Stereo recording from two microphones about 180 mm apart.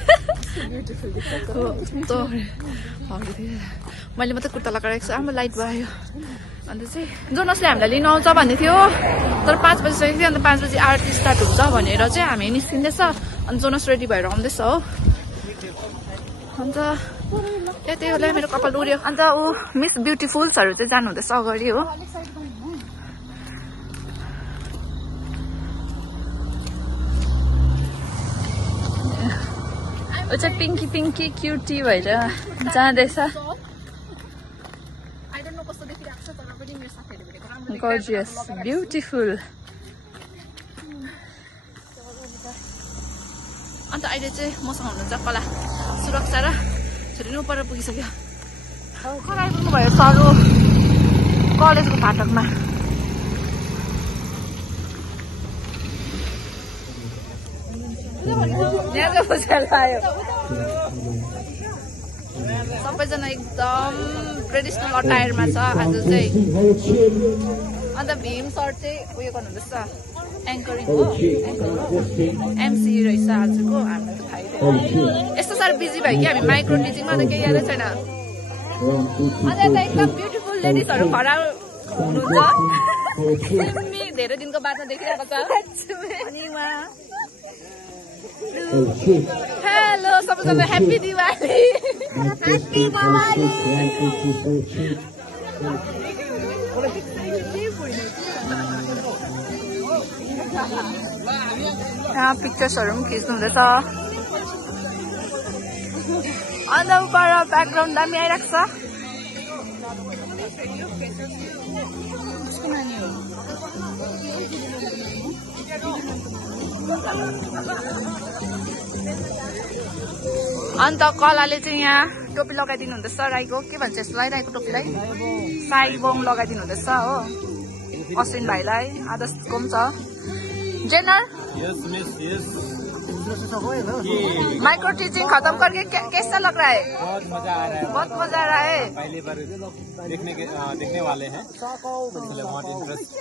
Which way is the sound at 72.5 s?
Centre (ahead or behind).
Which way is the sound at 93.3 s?
20° right (ahead or behind).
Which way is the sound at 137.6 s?
15° right (ahead or behind).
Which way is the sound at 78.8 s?
20° left (ahead or behind).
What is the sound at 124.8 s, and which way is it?
Speech, 60° right (ahead or behind).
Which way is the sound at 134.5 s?
20° right (ahead or behind).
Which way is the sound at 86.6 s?
10° left (ahead or behind).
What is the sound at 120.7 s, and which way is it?
A woman's voice, centre (ahead or behind).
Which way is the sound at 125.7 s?
10° right (ahead or behind).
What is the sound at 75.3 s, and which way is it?
A woman's voice, centre (ahead or behind).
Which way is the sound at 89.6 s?
5° left (ahead or behind).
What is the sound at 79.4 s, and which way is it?
A woman's voice, centre (ahead or behind).